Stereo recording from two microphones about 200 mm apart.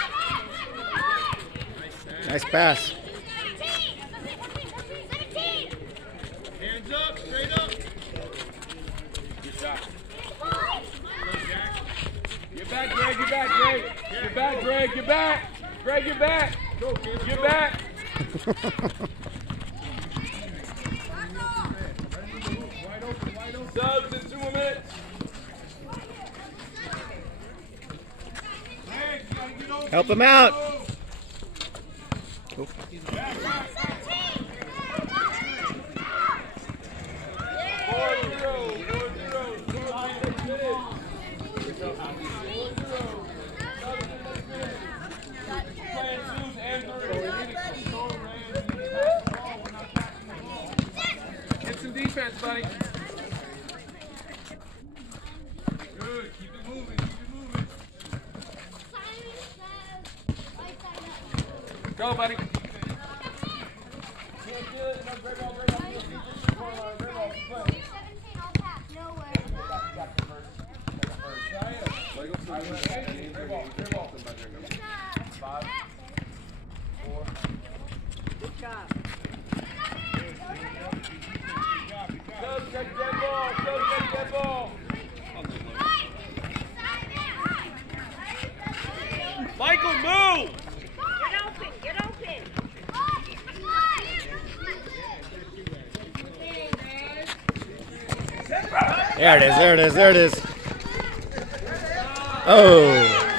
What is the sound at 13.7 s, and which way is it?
Run, 15° left (ahead or behind).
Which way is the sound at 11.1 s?
30° left (ahead or behind).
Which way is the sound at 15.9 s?
15° left (ahead or behind).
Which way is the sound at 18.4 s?
20° right (ahead or behind).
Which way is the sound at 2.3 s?
20° right (ahead or behind).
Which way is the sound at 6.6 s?
30° left (ahead or behind).